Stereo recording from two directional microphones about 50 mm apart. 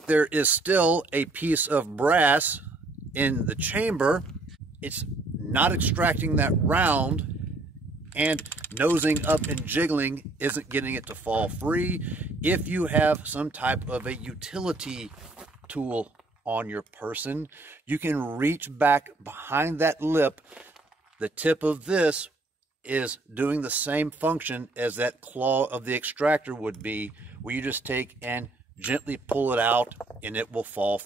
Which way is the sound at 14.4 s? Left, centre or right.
Centre.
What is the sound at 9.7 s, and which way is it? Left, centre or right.
Speech, right.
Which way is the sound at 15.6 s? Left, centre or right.
Right.